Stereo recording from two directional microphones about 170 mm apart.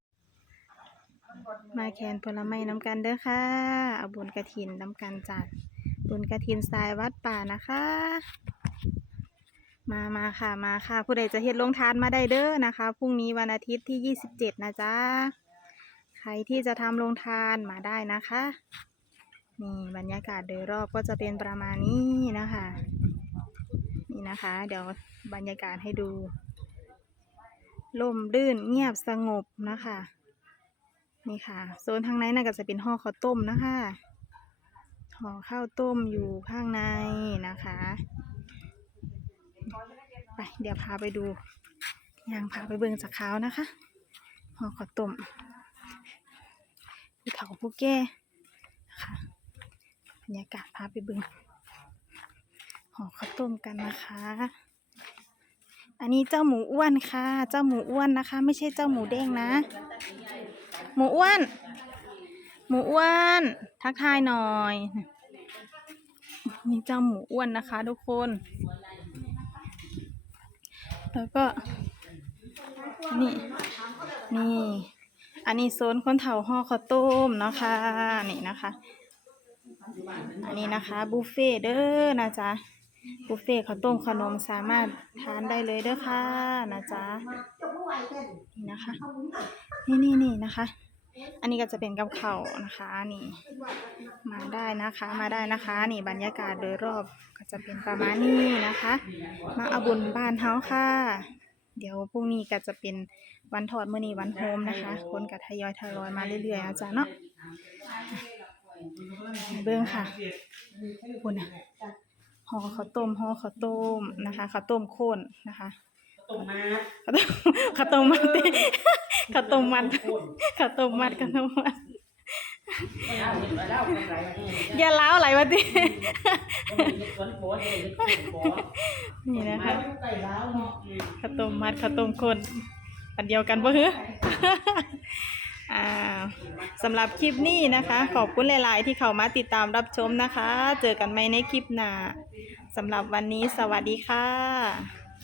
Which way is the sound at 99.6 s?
10° left (ahead or behind).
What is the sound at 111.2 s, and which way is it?
Speech, 10° right (ahead or behind).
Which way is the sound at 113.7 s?
20° left (ahead or behind).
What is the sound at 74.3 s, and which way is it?
A woman's voice, 5° right (ahead or behind).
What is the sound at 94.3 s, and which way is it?
Speech, 10° left (ahead or behind).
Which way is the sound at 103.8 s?
10° left (ahead or behind).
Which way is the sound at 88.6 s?
Centre (ahead or behind).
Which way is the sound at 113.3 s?
10° left (ahead or behind).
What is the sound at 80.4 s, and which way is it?
A woman's voice, centre (ahead or behind).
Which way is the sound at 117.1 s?
15° left (ahead or behind).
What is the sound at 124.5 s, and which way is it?
A woman's voice, 10° left (ahead or behind).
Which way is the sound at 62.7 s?
5° right (ahead or behind).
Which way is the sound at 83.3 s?
10° left (ahead or behind).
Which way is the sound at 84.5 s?
25° left (ahead or behind).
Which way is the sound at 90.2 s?
Centre (ahead or behind).